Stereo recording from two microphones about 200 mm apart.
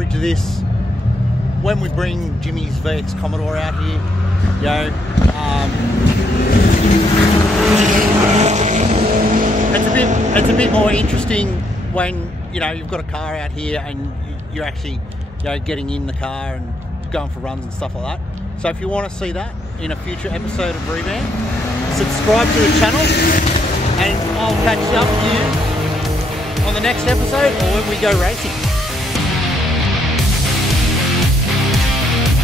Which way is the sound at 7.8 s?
40° right (ahead or behind).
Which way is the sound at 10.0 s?
40° right (ahead or behind).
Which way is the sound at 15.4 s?
5° left (ahead or behind).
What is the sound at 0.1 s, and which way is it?
Vehicle, 5° left (ahead or behind).